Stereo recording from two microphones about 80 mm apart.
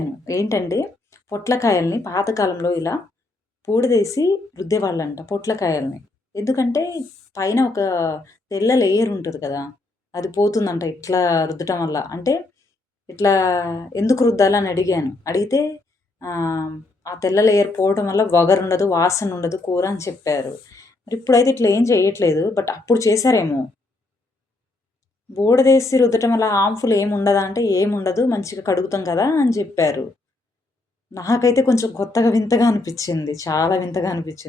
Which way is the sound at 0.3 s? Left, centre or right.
Left.